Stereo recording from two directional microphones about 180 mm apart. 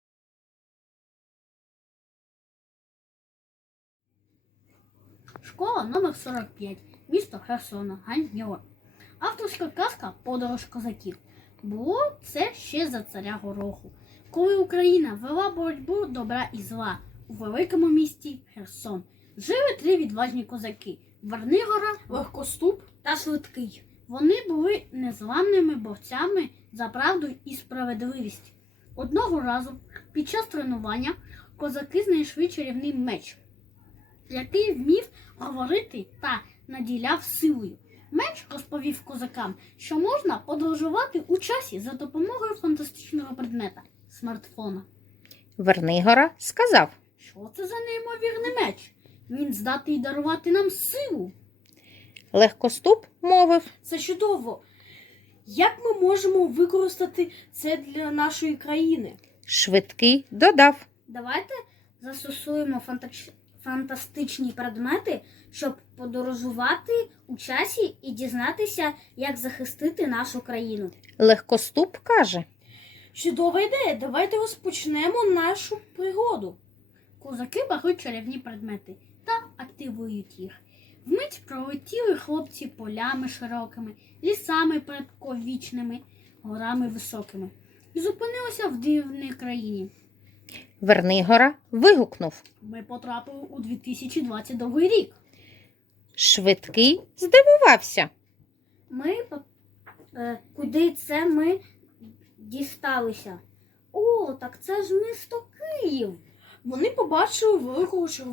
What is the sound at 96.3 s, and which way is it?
Speech, 10° left (ahead or behind).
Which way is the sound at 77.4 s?
10° left (ahead or behind).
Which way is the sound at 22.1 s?
5° left (ahead or behind).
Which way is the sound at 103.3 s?
5° right (ahead or behind).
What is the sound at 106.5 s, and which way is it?
Speech, 35° left (ahead or behind).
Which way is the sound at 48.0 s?
15° left (ahead or behind).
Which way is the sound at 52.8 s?
15° left (ahead or behind).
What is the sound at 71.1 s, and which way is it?
A woman's voice, 15° left (ahead or behind).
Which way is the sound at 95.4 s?
15° left (ahead or behind).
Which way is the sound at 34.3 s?
15° left (ahead or behind).